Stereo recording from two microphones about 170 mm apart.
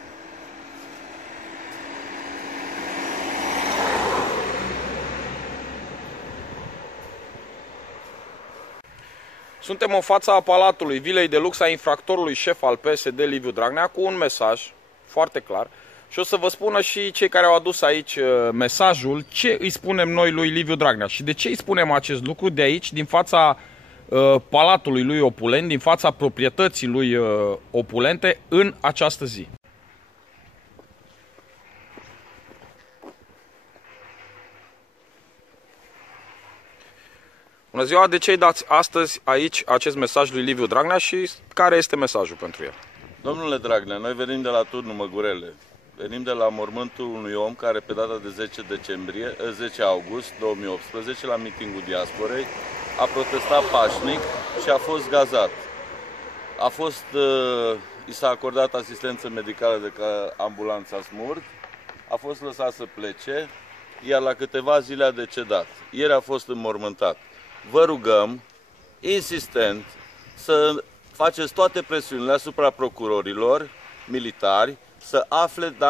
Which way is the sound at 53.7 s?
5° left (ahead or behind).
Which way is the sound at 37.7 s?
5° right (ahead or behind).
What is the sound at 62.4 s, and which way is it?
Speech, 5° left (ahead or behind).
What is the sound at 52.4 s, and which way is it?
Speech, 55° right (ahead or behind).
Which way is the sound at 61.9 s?
10° left (ahead or behind).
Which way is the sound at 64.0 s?
5° right (ahead or behind).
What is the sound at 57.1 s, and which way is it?
Speech, centre (ahead or behind).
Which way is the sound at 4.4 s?
50° left (ahead or behind).